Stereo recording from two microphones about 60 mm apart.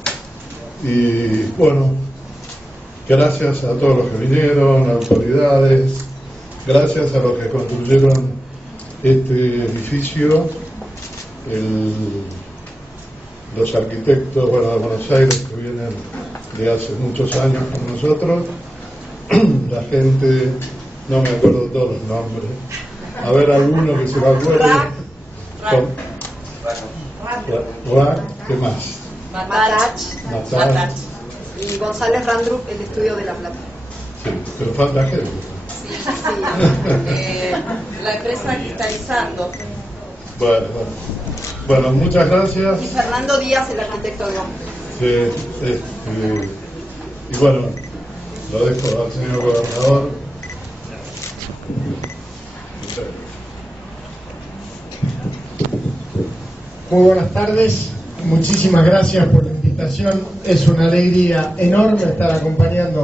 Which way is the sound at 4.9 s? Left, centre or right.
Centre.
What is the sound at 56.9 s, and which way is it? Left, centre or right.
Speech, centre.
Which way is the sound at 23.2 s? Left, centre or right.
Centre.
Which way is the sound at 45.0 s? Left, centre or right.
Left.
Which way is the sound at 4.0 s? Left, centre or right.
Left.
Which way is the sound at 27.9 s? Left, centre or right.
Left.